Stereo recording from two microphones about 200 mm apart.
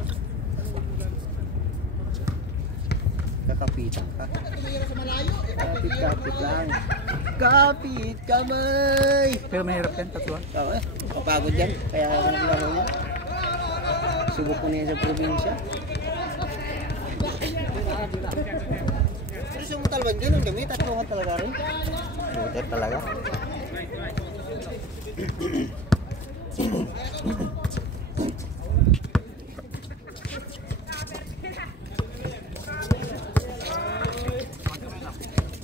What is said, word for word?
Kakapitan ka. Kapit-kapit lang. Kapit kamay. Pero mahirap yan, tatuan. Oo eh, kapagod yan. Kaya naglaro niya. Subok ko niya sa probinsya. Pero yung talban dyan, ang gamit, tatlong talaga rin. Butet talaga.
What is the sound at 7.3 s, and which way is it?
A man's voice, 50° right (ahead or behind).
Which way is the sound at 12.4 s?
55° left (ahead or behind).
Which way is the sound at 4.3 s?
50° left (ahead or behind).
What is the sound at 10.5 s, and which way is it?
A man's voice, 50° right (ahead or behind).